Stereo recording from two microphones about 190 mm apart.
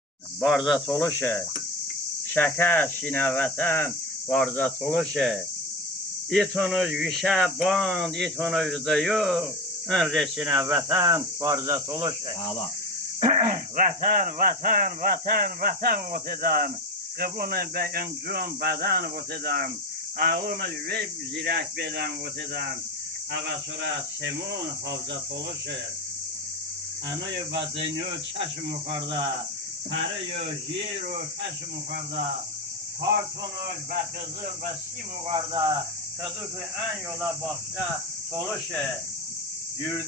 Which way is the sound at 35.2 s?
25° right (ahead or behind).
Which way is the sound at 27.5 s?
70° right (ahead or behind).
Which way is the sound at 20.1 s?
50° right (ahead or behind).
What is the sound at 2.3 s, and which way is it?
Cricket, 10° left (ahead or behind).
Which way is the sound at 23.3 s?
65° right (ahead or behind).